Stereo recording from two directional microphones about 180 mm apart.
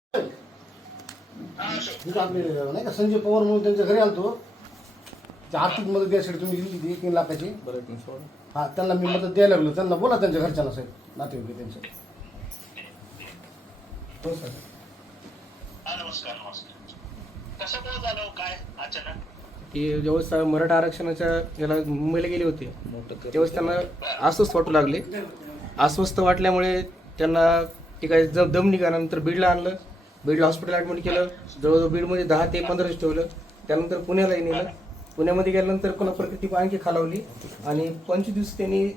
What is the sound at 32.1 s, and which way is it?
A man's voice, centre (ahead or behind).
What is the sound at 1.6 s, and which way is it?
Speech, 20° left (ahead or behind).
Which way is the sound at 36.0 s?
Centre (ahead or behind).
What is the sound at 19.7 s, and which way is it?
A man's voice, centre (ahead or behind).